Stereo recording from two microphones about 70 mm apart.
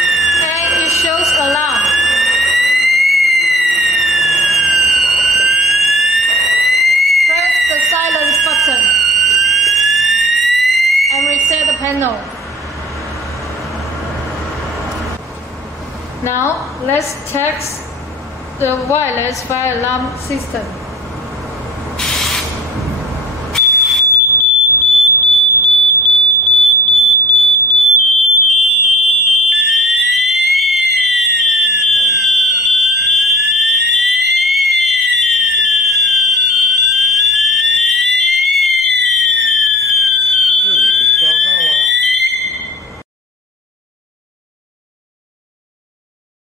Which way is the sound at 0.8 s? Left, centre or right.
Centre.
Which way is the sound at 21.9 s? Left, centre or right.
Centre.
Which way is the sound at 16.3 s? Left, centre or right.
Left.